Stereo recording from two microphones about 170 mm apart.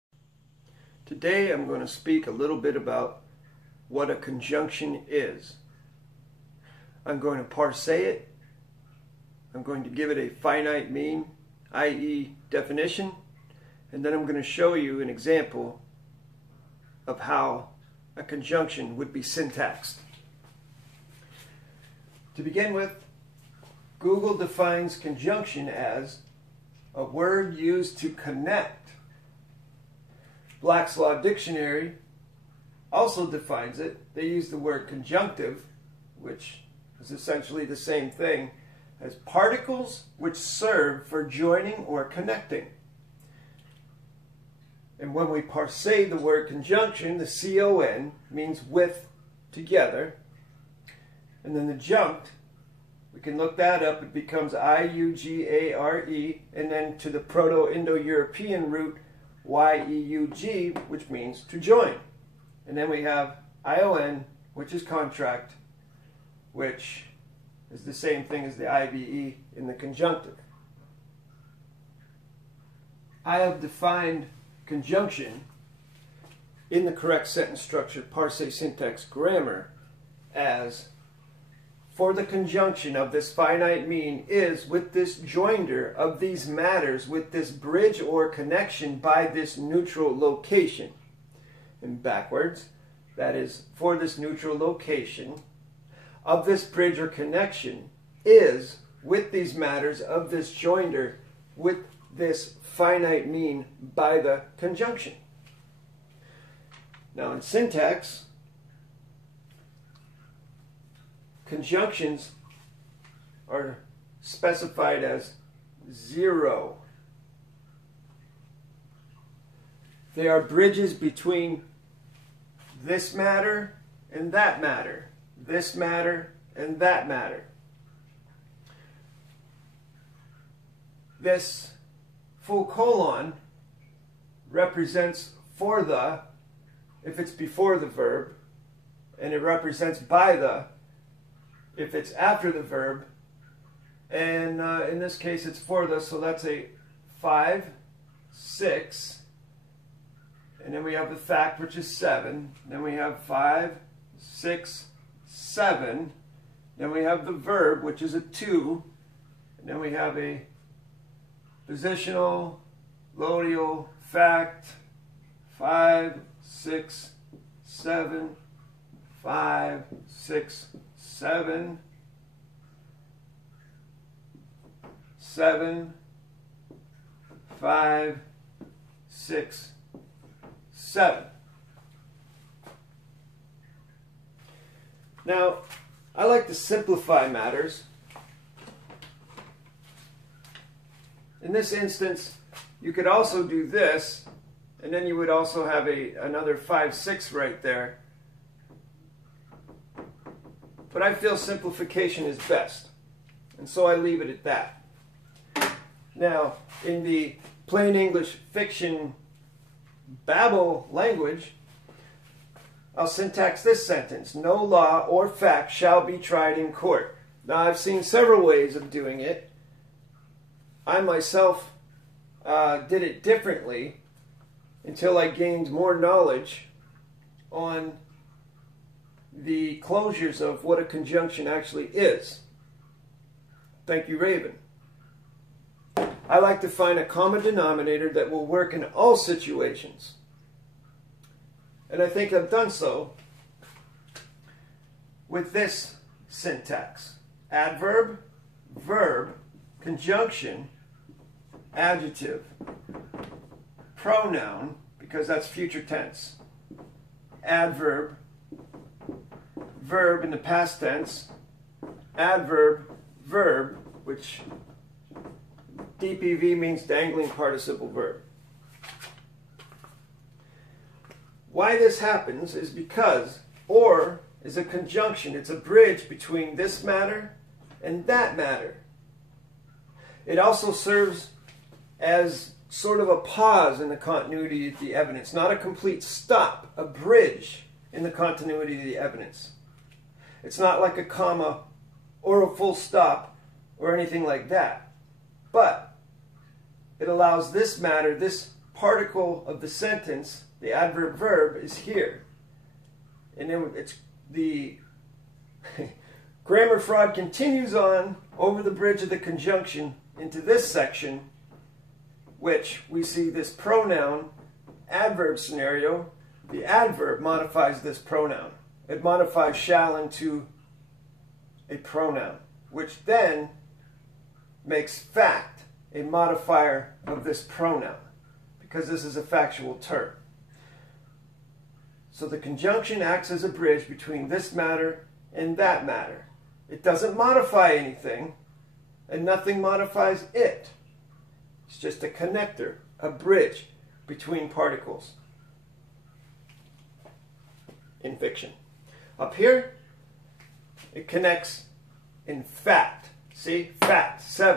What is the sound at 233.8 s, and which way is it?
Speech, 25° right (ahead or behind).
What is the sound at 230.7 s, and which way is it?
Speech, 25° right (ahead or behind).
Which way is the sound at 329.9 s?
15° right (ahead or behind).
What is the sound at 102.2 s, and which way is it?
Speech, 25° right (ahead or behind).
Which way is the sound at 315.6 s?
15° right (ahead or behind).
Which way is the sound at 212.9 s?
15° right (ahead or behind).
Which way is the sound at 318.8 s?
15° right (ahead or behind).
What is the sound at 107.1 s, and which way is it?
Speech, 35° right (ahead or behind).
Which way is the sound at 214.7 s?
15° right (ahead or behind).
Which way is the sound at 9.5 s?
5° right (ahead or behind).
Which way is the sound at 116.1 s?
15° right (ahead or behind).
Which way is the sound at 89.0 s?
15° right (ahead or behind).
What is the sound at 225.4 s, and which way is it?
Speech, 25° right (ahead or behind).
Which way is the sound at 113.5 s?
20° right (ahead or behind).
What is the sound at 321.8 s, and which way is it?
Speech, 20° right (ahead or behind).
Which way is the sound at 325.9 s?
15° right (ahead or behind).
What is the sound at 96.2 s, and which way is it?
Speech, 15° right (ahead or behind).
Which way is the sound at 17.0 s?
5° right (ahead or behind).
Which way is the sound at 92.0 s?
20° right (ahead or behind).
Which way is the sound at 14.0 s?
5° right (ahead or behind).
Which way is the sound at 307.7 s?
20° right (ahead or behind).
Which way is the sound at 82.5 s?
15° right (ahead or behind).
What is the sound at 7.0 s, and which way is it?
Speech, 5° right (ahead or behind).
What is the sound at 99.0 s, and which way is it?
Speech, 15° right (ahead or behind).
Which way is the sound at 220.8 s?
25° right (ahead or behind).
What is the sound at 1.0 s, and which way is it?
Speech, 5° right (ahead or behind).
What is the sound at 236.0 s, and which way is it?
Chop, centre (ahead or behind).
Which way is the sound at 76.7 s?
30° right (ahead or behind).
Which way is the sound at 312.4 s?
15° right (ahead or behind).